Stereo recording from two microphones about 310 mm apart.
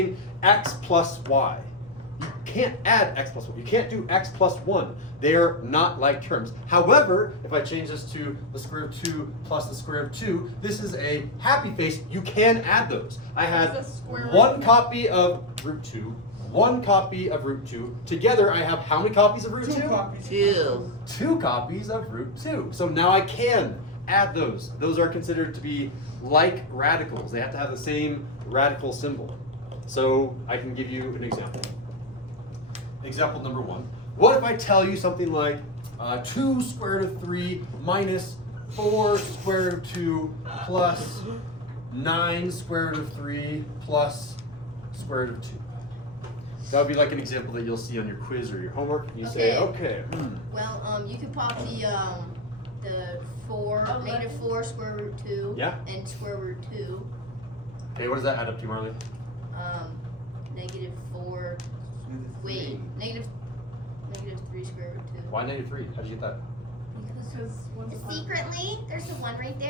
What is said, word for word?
x plus y. You can't add x plus one. You can't do x plus one. They're not like terms. However, if I change this to the square root of two plus the square root of two, this is a happy face. You can add those. I had one copy of root two, one copy of root two. Together, I have how many copies of root two? Two copies. Two. Two copies of root two. So now I can add those. Those are considered to be like radicals. They have to have the same radical symbol. So I can give you an example. Example number one. What if I tell you something like uh, two square root of three minus four square root of two plus nine square root of three plus square root of two? That would be like an example that you'll see on your quiz or your homework. You okay. say, okay. Hmm. Well, um, you can pop the um, the four, oh, negative four square root two yeah. and square root two. Okay, what does that add up to, Marley? Um, negative four. Wait, negative, negative three square root two. Why negative three? How'd you get that? Because it's secretly, there's a one right there.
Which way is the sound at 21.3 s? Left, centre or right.
Centre.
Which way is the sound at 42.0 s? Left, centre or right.
Centre.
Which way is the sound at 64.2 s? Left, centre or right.
Right.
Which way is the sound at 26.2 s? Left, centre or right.
Left.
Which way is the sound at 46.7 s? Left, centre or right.
Left.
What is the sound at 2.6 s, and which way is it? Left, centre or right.
A man's voice, left.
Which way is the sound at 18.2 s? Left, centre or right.
Left.